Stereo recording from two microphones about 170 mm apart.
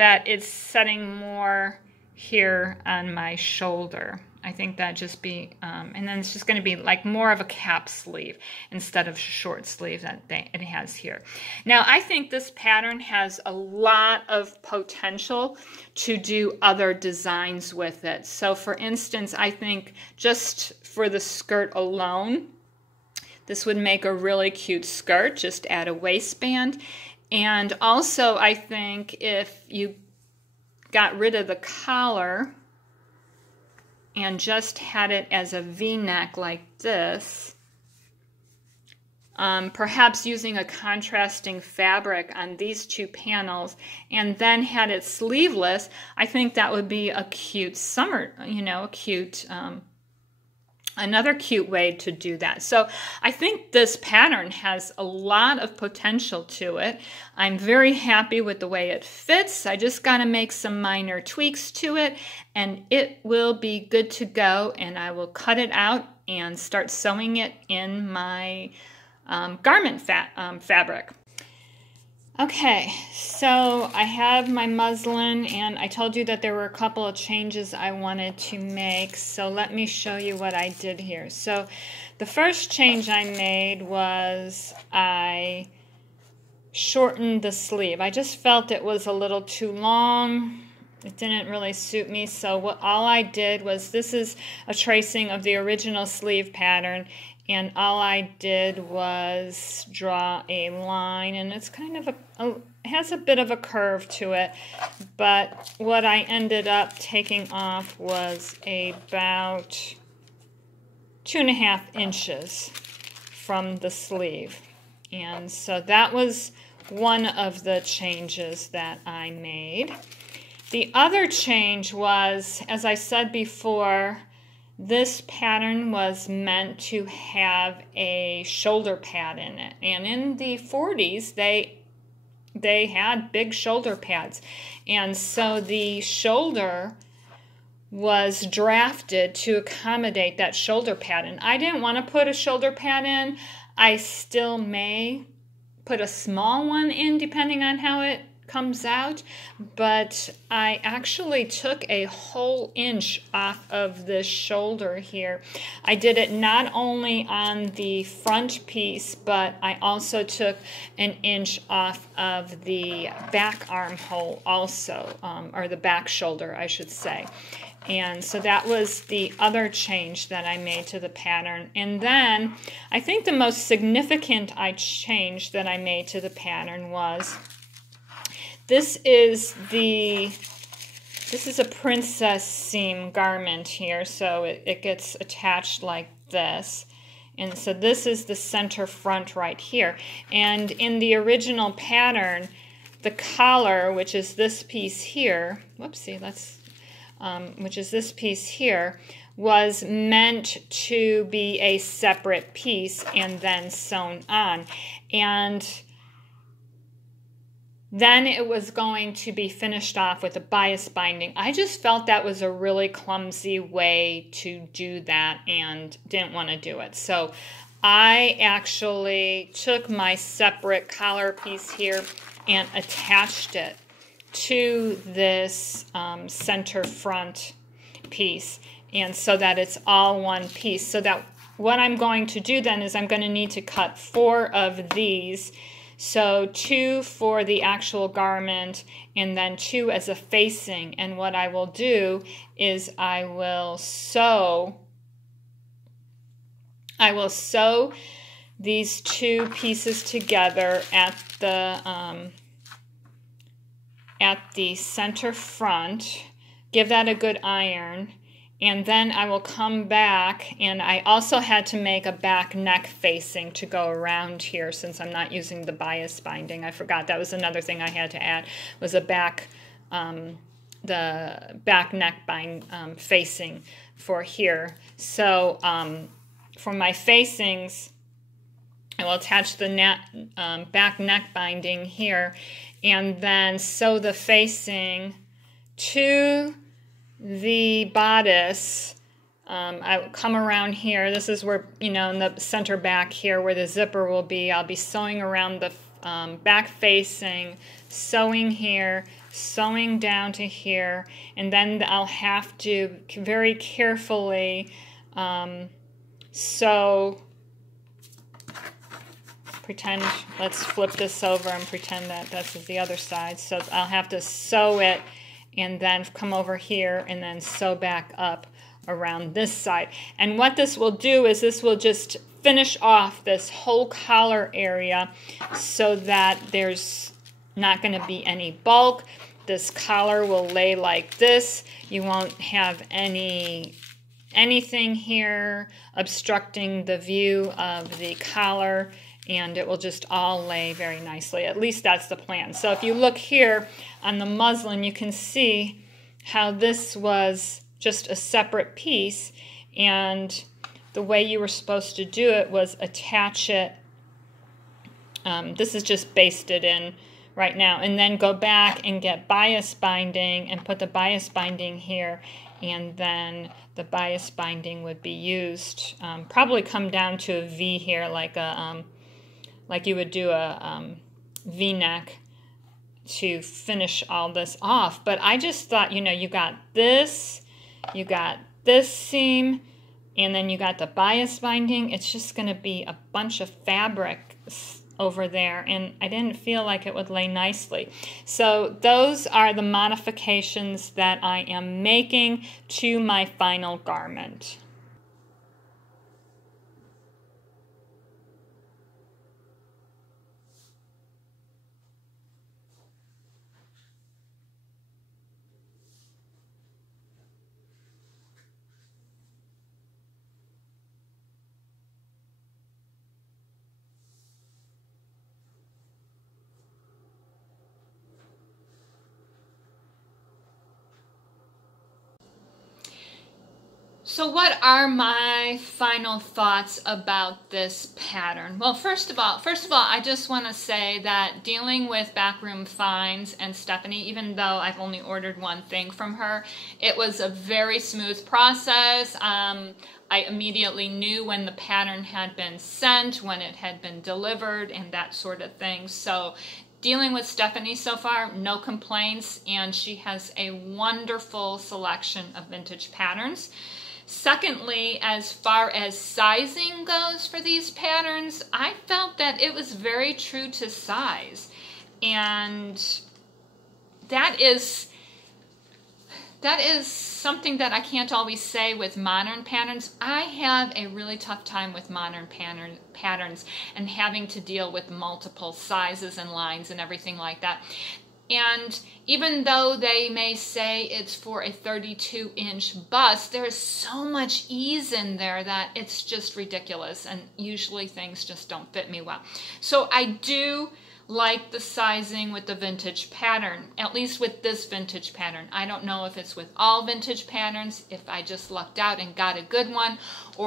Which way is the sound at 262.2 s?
5° right (ahead or behind).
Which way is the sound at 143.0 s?
5° right (ahead or behind).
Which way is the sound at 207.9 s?
5° right (ahead or behind).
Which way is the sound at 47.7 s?
Centre (ahead or behind).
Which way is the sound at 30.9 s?
5° right (ahead or behind).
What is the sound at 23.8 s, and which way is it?
A woman's voice, centre (ahead or behind).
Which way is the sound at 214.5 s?
5° right (ahead or behind).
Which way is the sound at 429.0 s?
5° right (ahead or behind).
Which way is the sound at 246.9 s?
Centre (ahead or behind).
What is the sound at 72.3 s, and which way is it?
Speech, 5° right (ahead or behind).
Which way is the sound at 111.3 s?
5° right (ahead or behind).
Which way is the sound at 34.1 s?
10° right (ahead or behind).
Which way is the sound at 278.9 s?
5° right (ahead or behind).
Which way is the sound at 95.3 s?
5° right (ahead or behind).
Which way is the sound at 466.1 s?
5° right (ahead or behind).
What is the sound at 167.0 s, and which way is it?
Speech, centre (ahead or behind).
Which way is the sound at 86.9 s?
5° right (ahead or behind).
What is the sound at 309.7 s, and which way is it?
Speech, centre (ahead or behind).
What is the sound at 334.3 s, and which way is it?
Speech, centre (ahead or behind).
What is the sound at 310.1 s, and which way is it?
A woman's voice, centre (ahead or behind).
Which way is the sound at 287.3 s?
Centre (ahead or behind).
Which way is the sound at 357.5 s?
Centre (ahead or behind).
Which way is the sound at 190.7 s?
Centre (ahead or behind).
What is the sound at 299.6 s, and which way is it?
Speech, centre (ahead or behind).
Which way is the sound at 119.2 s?
5° right (ahead or behind).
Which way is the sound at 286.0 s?
Centre (ahead or behind).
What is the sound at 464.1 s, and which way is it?
A woman's voice, 5° right (ahead or behind).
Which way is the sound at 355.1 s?
Centre (ahead or behind).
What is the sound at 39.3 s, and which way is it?
A woman's voice, 10° right (ahead or behind).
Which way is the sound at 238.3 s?
5° right (ahead or behind).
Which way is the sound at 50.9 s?
Centre (ahead or behind).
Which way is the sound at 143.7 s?
Centre (ahead or behind).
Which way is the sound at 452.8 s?
5° right (ahead or behind).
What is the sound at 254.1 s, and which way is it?
A woman's voice, 5° right (ahead or behind).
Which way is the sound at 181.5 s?
Centre (ahead or behind).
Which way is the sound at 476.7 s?
5° right (ahead or behind).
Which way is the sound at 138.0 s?
5° right (ahead or behind).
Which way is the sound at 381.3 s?
5° right (ahead or behind).